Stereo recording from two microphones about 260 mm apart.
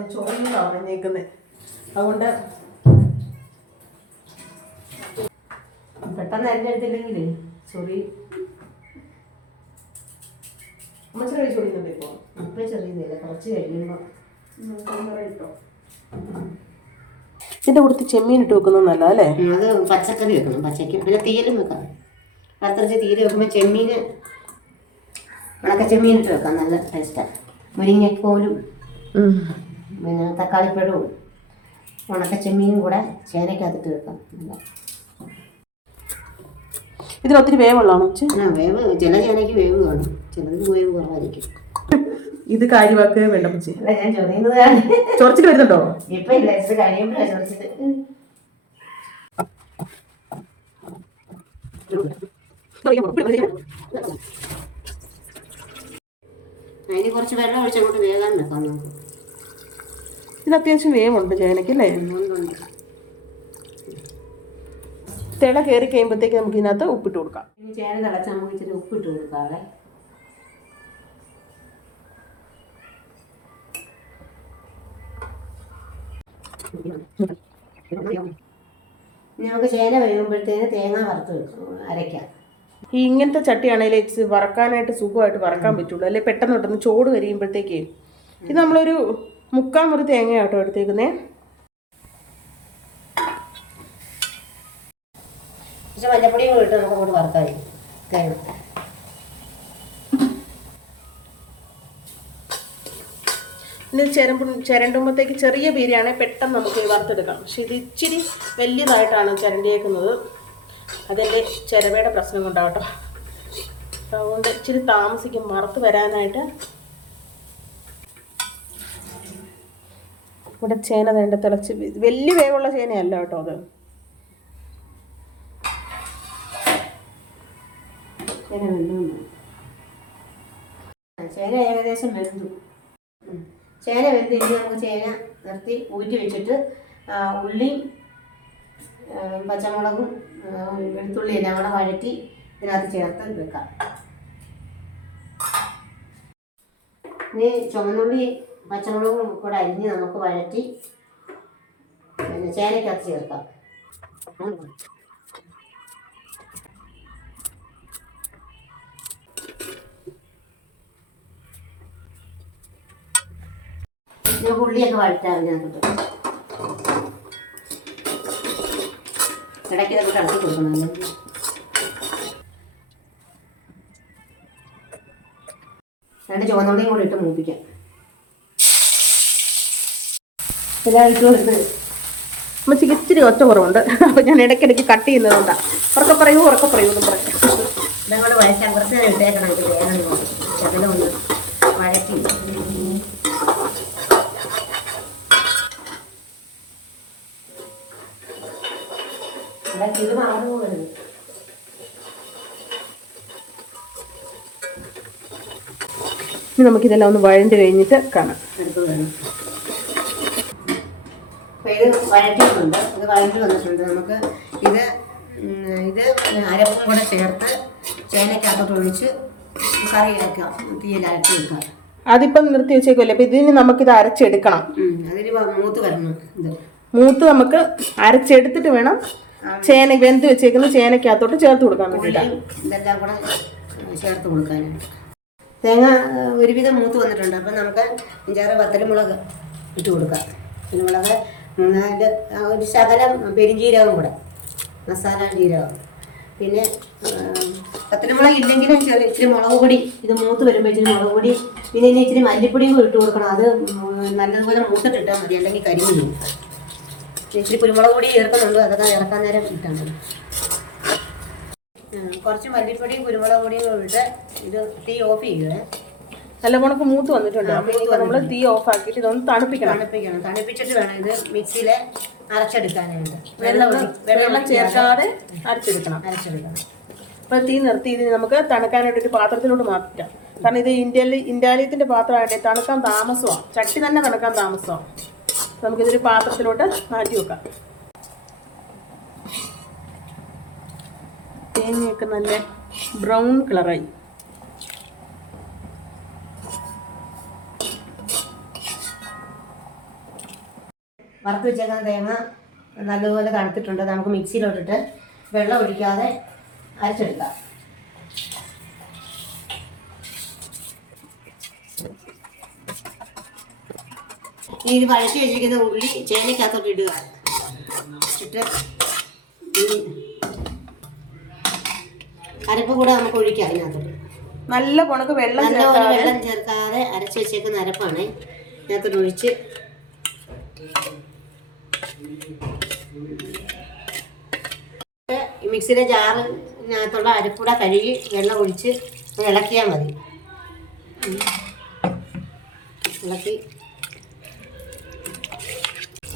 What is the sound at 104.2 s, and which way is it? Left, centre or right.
A woman's voice, centre.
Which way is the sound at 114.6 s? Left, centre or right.
Centre.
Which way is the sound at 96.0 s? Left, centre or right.
Left.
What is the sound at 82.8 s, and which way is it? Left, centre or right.
A woman's voice, centre.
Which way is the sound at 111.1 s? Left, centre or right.
Centre.